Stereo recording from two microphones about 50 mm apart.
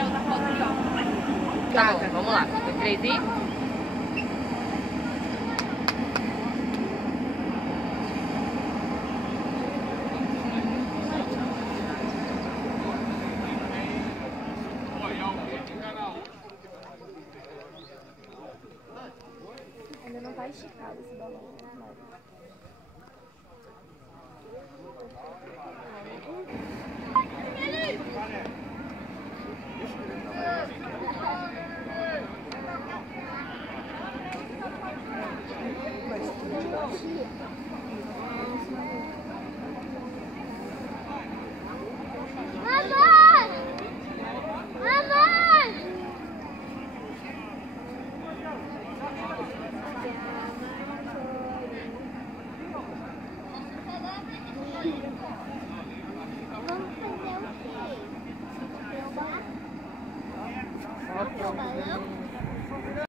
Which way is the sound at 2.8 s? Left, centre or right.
Centre.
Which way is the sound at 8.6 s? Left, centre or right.
Centre.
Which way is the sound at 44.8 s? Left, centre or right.
Right.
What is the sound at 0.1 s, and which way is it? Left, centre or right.
Vehicle, centre.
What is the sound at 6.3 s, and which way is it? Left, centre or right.
Vehicle, centre.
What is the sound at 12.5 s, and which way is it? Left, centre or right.
Vehicle, centre.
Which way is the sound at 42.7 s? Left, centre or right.
Right.